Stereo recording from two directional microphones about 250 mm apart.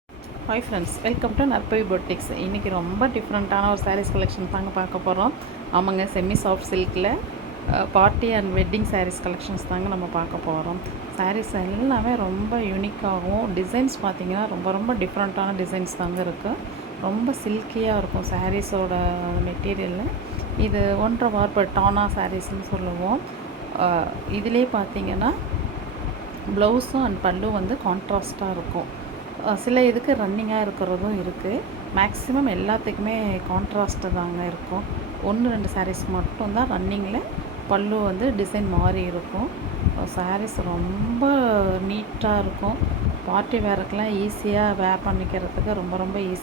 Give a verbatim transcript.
Hi friends, welcome to Narpavi boutiques. இன்றைக்கி ரொம்ப டிஃப்ரெண்ட்டான ஒரு சாரீஸ் கலெக்ஷன் தாங்க பார்க்க போகிறோம். ஆமாங்க, semi soft சில்கில் party and wedding saris collections தாங்க நம்ம பார்க்க போகிறோம். சாரீஸ் எல்லாமே ரொம்ப யூனிக்காகவும், டிசைன்ஸ் பார்த்திங்கன்னா ரொம்ப ரொம்ப டிஃப்ரெண்ட்டான டிசைன்ஸ் தாங்க இருக்குது. ரொம்ப சில்கியாக இருக்கும் சாரீஸோட மெட்டீரியலில். இது ஒன்றரை வார்ப்பு டானா சாரீஸ்ன்னு சொல்லுவோம். இதிலே பார்த்திங்கன்னா ப்ளவுஸும் அண்ட் பல்லும் வந்து கான்ட்ராஸ்ட்டாக இருக்கும். சில இதுக்கு ரன்னிங்காக இருக்கிறதும் இருக்குது. மேக்ஸிமம் எல்லாத்துக்குமே கான்ட்ராஸ்ட்டு தாங்க இருக்கும். ஒன்று ரெண்டு சாரீஸ் மட்டும்தான் ரன்னிங்கில் பல்லு வந்து டிசைன் மாறி இருக்கும். சாரீஸ் ரொம்ப நீட்டாக இருக்கும். பார்ட்டி வேருக்கெலாம் ஈஸியாக வேர் பண்ணிக்கிறதுக்கு ரொம்ப ரொம்ப ஈஸி.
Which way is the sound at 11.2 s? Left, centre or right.
Right.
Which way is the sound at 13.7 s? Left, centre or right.
Right.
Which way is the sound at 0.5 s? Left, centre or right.
Right.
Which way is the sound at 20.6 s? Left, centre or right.
Right.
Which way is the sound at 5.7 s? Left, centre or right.
Right.